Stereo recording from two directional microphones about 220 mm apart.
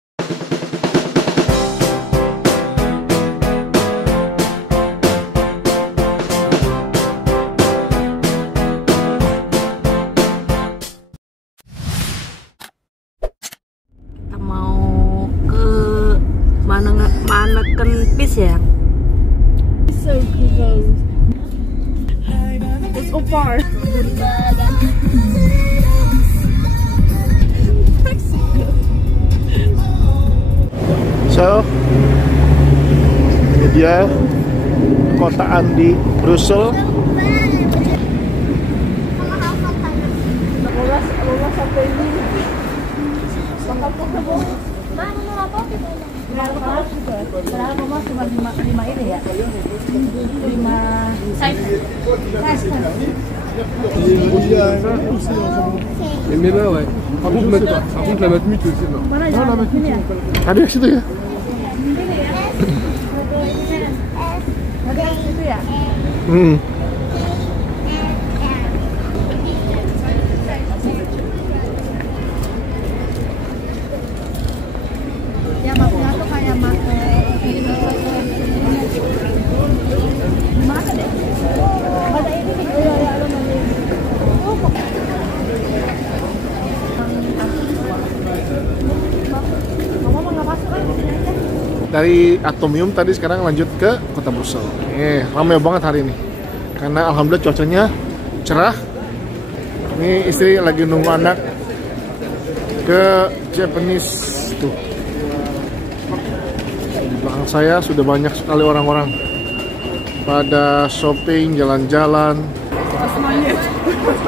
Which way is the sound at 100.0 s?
10° right (ahead or behind).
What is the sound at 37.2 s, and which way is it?
Vehicle, 55° left (ahead or behind).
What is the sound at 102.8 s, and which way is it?
Speech, 10° right (ahead or behind).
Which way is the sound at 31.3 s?
Centre (ahead or behind).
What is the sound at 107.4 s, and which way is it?
Speech, 5° left (ahead or behind).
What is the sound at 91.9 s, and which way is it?
Speech, centre (ahead or behind).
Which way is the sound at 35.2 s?
Centre (ahead or behind).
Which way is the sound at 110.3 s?
Centre (ahead or behind).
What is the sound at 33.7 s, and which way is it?
Speech, centre (ahead or behind).